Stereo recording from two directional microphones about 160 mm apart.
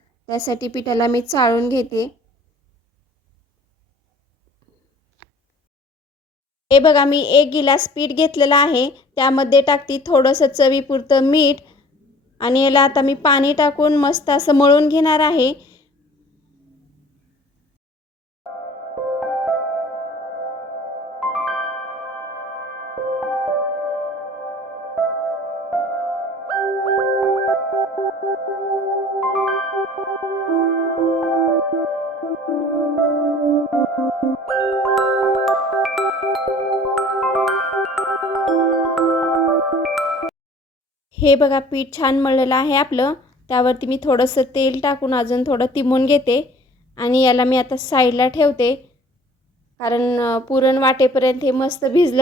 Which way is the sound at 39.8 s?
Centre (ahead or behind).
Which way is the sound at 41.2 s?
25° left (ahead or behind).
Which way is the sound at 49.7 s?
20° left (ahead or behind).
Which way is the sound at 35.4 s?
Centre (ahead or behind).